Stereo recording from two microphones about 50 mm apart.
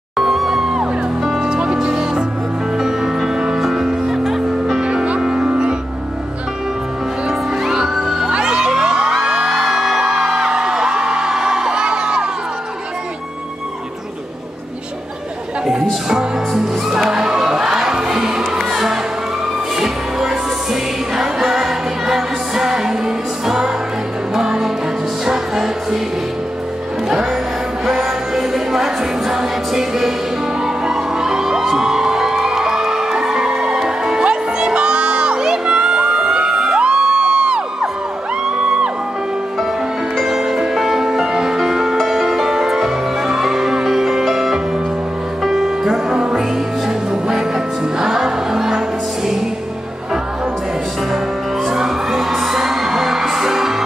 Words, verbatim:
It's hard to describe what I feel inside. Few words to say, now that I never say. It's four in the morning, I just shut the T V. I'm burning breath, living my dreams on the T V.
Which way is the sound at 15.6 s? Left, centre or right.
Centre.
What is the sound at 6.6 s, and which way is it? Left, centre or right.
Music, centre.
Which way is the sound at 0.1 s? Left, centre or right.
Centre.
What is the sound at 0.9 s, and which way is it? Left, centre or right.
Music, centre.